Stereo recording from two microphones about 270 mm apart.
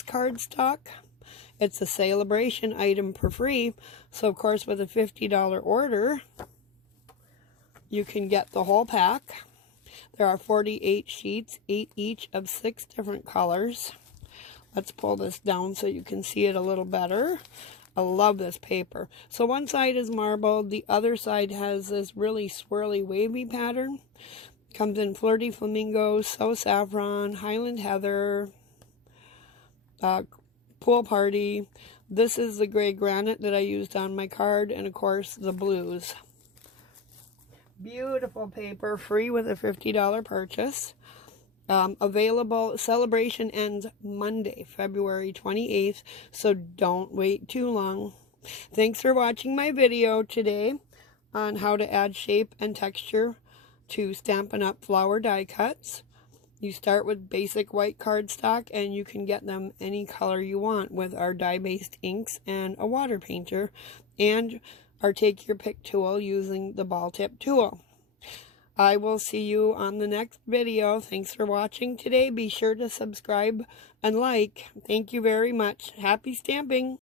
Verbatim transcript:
cardstock. It's a celebration item for free. So, of course, with a fifty dollar order, you can get the whole pack. There are forty-eight sheets, eight each of six different colors. Let's pull this down so you can see it a little better. I love this paper. So one side is marbled, the other side has this really swirly wavy pattern. Comes in Flirty Flamingo, So Saffron, Highland Heather, uh, Pool Party. This is the gray granite that I used on my card, and of course the blues. Beautiful paper, free with a fifty dollar purchase. Um, available. Celebration ends Monday, February twenty-eighth, so don't wait too long. Thanks for watching my video today on how to add shape and texture to Stampin' Up! Flower die cuts. You start with basic white cardstock, and you can get them any color you want with our dye-based inks and a water painter, and our Take Your Pick tool using the ball tip tool. I will see you on the next video. Thanks for watching today. Be sure to subscribe and like. Thank you very much. Happy stamping!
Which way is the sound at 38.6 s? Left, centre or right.
Centre.